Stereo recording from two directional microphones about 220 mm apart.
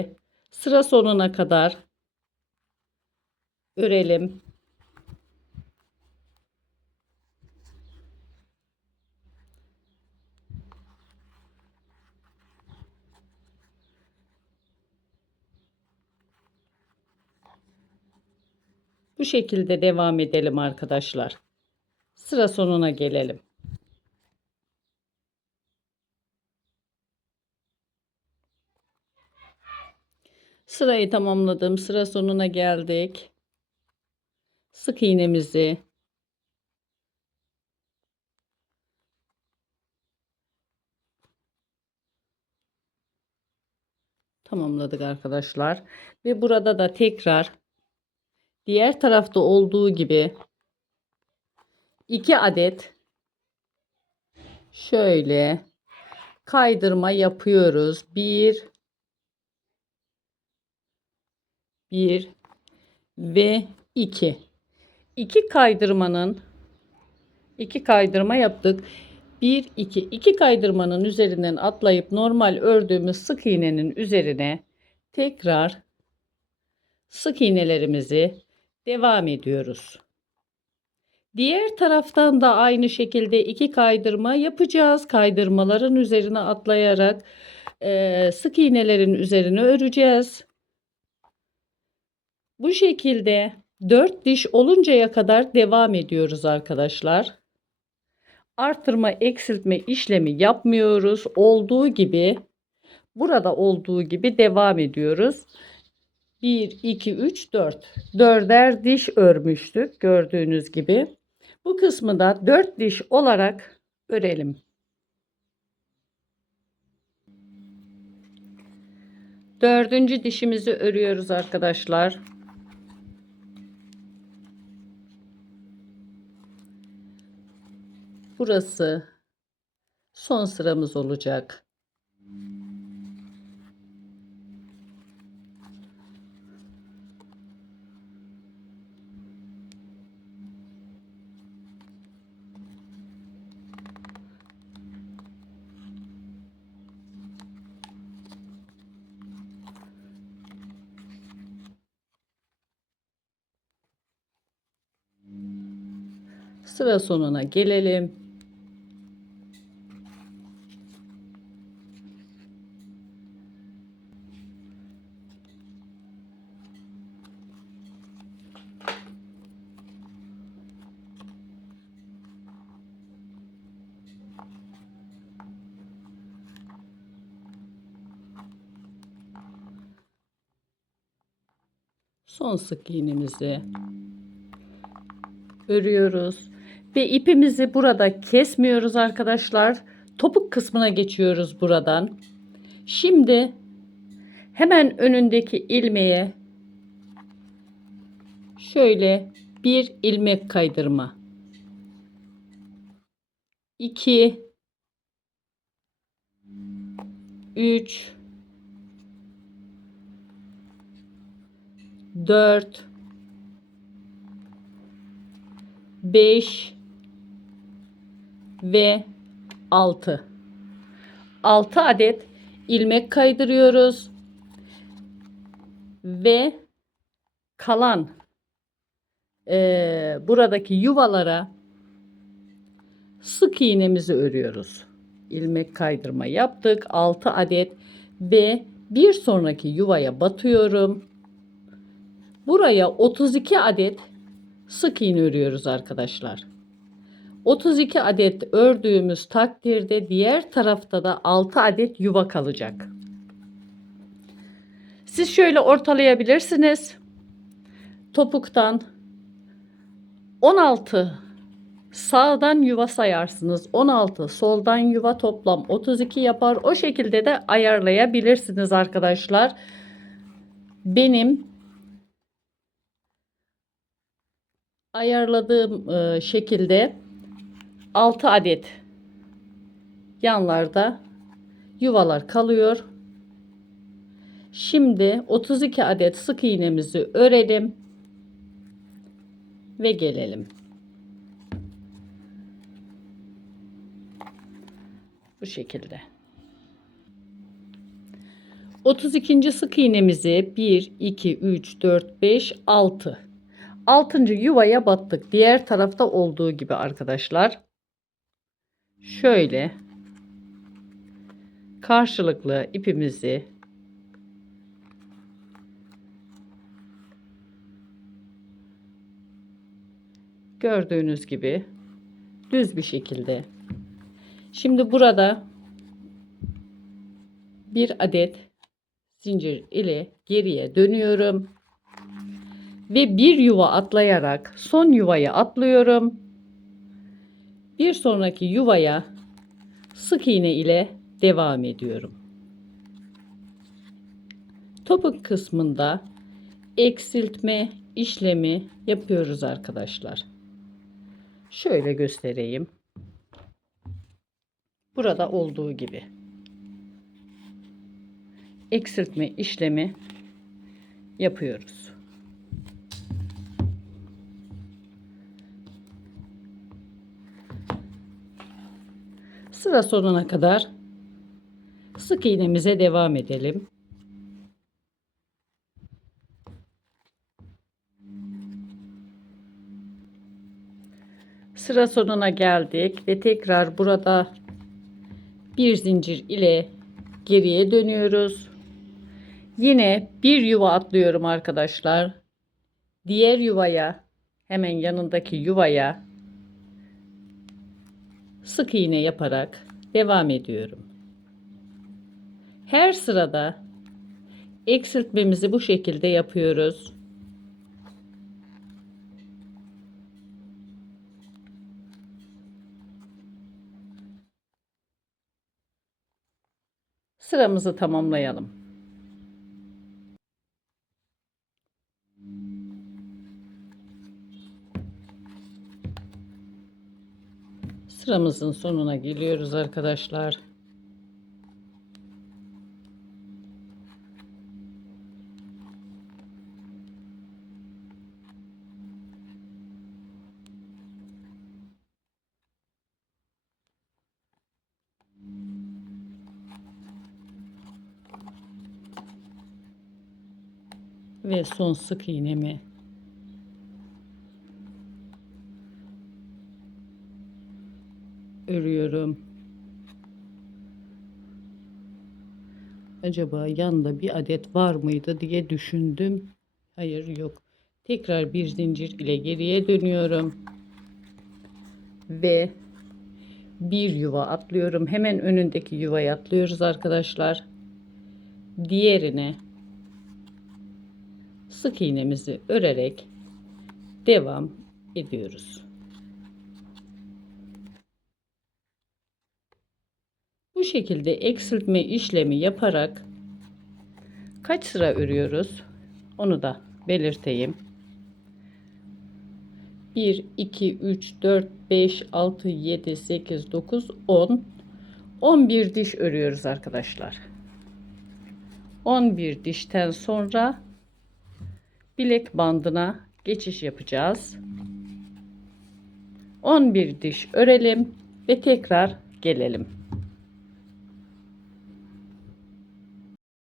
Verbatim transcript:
sıra sonuna kadar örelim. Bu şekilde devam edelim arkadaşlar. Sıra sonuna gelelim. Sırayı tamamladım. Sıra sonuna geldik. Sık iğnemizi tamamladık arkadaşlar. Ve burada da tekrar diğer tarafta olduğu gibi iki adet şöyle kaydırma yapıyoruz. Bir bir ve iki. iki kaydırmanın iki kaydırma yaptık. bir iki iki kaydırmanın üzerinden atlayıp normal ördüğümüz sık iğnenin üzerine tekrar sık iğnelerimizi devam ediyoruz. Diğer taraftan da aynı şekilde iki kaydırma yapacağız. Kaydırmaların üzerine atlayarak e, sık iğnelerin üzerine öreceğiz. Bu şekilde dört diş oluncaya kadar devam ediyoruz arkadaşlar. Artırma eksiltme işlemi yapmıyoruz. Olduğu gibi burada olduğu gibi devam ediyoruz. bir iki üç dört. dörder diş örmüştük gördüğünüz gibi. Bu kısmı da dört diş olarak örelim. Dördüncü dişimizi örüyoruz arkadaşlar. Burası son sıramız olacak. Sıra sonuna gelelim. Son sık iğnemizi örüyoruz ve ipimizi burada kesmiyoruz arkadaşlar. Topuk kısmına geçiyoruz buradan. Şimdi hemen önündeki ilmeğe şöyle bir ilmek kaydırma, iki, üç, dört, beş ve altı. altı adet ilmek kaydırıyoruz ve kalan e, buradaki yuvalara sık iğnemizi örüyoruz. İlmek kaydırma yaptık, altı adet ve bir sonraki yuvaya batıyorum. Buraya otuz iki adet sık iğne örüyoruz arkadaşlar. otuz iki adet ördüğümüz takdirde diğer tarafta da altı adet yuva kalacak. Siz şöyle ortalayabilirsiniz. Topuktan on altı sağdan yuva sayarsınız. on altı soldan yuva, toplam otuz iki yapar. O şekilde de ayarlayabilirsiniz arkadaşlar. Benim Ayarladığım e, şekilde altı adet yanlarda yuvalar kalıyor. Şimdi otuz iki adet sık iğnemizi örelim ve gelelim. Bu şekilde. otuz ikinci sık iğnemizi bir, iki, üç, dört, beş, altı. altıncı yuvaya battık. Diğer tarafta olduğu gibi arkadaşlar. Şöyle karşılıklı ipimizi gördüğünüz gibi düz bir şekilde. Şimdi burada bir adet zincir ile geriye dönüyorum ve bir yuva atlayarak son yuvaya atlıyorum. Bir sonraki yuvaya sık iğne ile devam ediyorum. Topuk kısmında eksiltme işlemi yapıyoruz arkadaşlar. Şöyle göstereyim. Burada olduğu gibi eksiltme işlemi yapıyoruz. Sıra sonuna kadar sık iğnemize devam edelim. Sıra sonuna geldik ve tekrar burada bir zincir ile geriye dönüyoruz. Yine bir yuva atlıyorum arkadaşlar. Diğer yuvaya, hemen yanındaki yuvaya sık iğne yaparak devam ediyorum. Her sırada eksiltmemizi bu şekilde yapıyoruz. Sıramızı tamamlayalım. Sıramızın sonuna geliyoruz arkadaşlar. Ve son sık iğnemi örüyorum. Acaba yanında bir adet var mıydı diye düşündüm. Hayır, yok. Tekrar bir zincir ile geriye dönüyorum. Ve bir yuva atlıyorum. Hemen önündeki yuvaya atlıyoruz arkadaşlar. Diğerine sık iğnemizi örerek devam ediyoruz. Bu şekilde eksiltme işlemi yaparak kaç sıra örüyoruz? Onu da belirteyim. bir, iki, üç, dört, beş, altı, yedi, sekiz, dokuz, on. on bir diş örüyoruz arkadaşlar. on bir dişten sonra bilek bandına geçiş yapacağız. on bir diş örelim ve tekrar gelelim.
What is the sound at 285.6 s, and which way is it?
A woman's voice, 20° left (ahead or behind).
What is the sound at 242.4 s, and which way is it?
Speech, 20° left (ahead or behind).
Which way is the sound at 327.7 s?
20° left (ahead or behind).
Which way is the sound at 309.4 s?
5° left (ahead or behind).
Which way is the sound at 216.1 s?
20° left (ahead or behind).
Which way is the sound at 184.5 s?
10° left (ahead or behind).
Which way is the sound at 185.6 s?
20° left (ahead or behind).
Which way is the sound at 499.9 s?
20° left (ahead or behind).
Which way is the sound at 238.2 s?
15° left (ahead or behind).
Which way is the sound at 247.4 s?
20° left (ahead or behind).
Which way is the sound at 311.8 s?
5° left (ahead or behind).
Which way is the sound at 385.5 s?
25° left (ahead or behind).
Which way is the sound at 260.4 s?
Centre (ahead or behind).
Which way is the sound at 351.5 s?
20° left (ahead or behind).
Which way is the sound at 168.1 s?
10° left (ahead or behind).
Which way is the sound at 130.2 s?
20° left (ahead or behind).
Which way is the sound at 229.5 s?
20° left (ahead or behind).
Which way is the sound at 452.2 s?
30° left (ahead or behind).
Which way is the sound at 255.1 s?
Centre (ahead or behind).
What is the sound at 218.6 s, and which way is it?
A woman's voice, 20° left (ahead or behind).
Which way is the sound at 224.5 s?
15° left (ahead or behind).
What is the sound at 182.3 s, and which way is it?
Speech, 25° left (ahead or behind).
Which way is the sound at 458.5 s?
30° left (ahead or behind).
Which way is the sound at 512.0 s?
5° left (ahead or behind).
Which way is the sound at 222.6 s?
20° left (ahead or behind).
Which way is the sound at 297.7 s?
15° left (ahead or behind).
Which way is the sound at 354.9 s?
5° left (ahead or behind).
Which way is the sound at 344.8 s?
25° left (ahead or behind).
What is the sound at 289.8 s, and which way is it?
A woman's voice, 20° left (ahead or behind).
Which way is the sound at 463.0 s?
35° left (ahead or behind).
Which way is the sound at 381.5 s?
5° left (ahead or behind).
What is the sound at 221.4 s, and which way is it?
Speech, 5° left (ahead or behind).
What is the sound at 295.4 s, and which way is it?
Speech, 5° left (ahead or behind).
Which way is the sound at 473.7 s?
20° left (ahead or behind).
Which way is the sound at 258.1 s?
20° left (ahead or behind).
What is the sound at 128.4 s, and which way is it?
A woman's voice, 20° left (ahead or behind).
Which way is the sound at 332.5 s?
20° left (ahead or behind).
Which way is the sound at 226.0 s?
20° left (ahead or behind).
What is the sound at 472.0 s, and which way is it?
Speech, 15° left (ahead or behind).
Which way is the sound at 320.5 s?
Centre (ahead or behind).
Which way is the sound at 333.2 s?
25° left (ahead or behind).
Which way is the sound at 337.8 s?
25° left (ahead or behind).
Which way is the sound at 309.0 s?
5° left (ahead or behind).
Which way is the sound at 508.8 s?
5° left (ahead or behind).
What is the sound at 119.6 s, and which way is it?
Speech, centre (ahead or behind).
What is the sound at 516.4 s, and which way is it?
Speech, 5° left (ahead or behind).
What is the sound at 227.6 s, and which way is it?
Speech, 10° left (ahead or behind).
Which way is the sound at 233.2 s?
20° left (ahead or behind).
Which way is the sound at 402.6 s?
25° left (ahead or behind).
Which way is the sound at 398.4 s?
25° left (ahead or behind).